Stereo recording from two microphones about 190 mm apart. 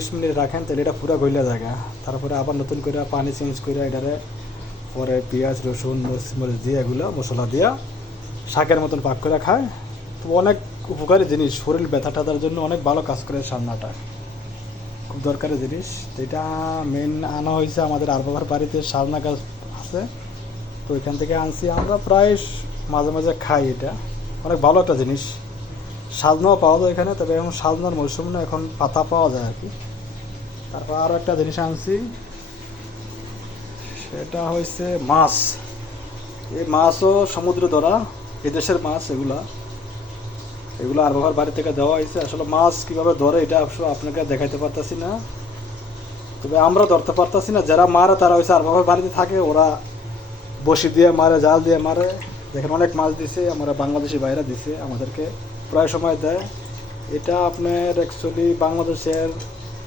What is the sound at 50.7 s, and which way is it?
A man's voice, 20° left (ahead or behind).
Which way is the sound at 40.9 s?
5° left (ahead or behind).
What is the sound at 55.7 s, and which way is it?
Speech, 10° left (ahead or behind).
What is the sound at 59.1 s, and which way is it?
Speech, 10° left (ahead or behind).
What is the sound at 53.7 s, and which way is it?
A man's voice, centre (ahead or behind).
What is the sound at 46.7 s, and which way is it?
Speech, 10° left (ahead or behind).